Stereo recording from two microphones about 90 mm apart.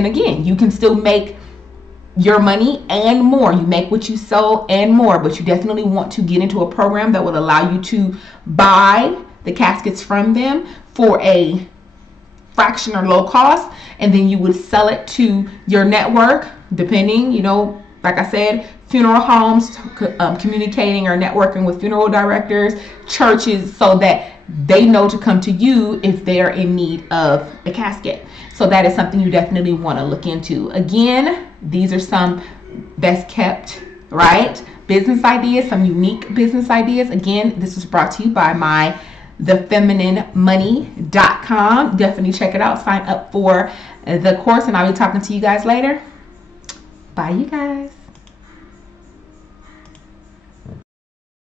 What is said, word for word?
And again, you can still make your money and more. You make what you sell and more, but you definitely want to get into a program that will allow you to buy the caskets from them for a fraction or low cost, and then you would sell it to your network, depending, you know, like I said, funeral homes, um, communicating or networking with funeral directors, churches, so that they know to come to you if they're in need of a casket. So that is something you definitely want to look into. Again, these are some best kept, right, business ideas, some unique business ideas. Again, this was brought to you by my the feminine money dot com. Definitely check it out. Sign up for the course, and I'll be talking to you guys later. Bye, you guys.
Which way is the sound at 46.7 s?
5° right (ahead or behind).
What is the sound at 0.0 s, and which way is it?
A woman's voice, 5° right (ahead or behind).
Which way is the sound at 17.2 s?
10° right (ahead or behind).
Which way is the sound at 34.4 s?
5° right (ahead or behind).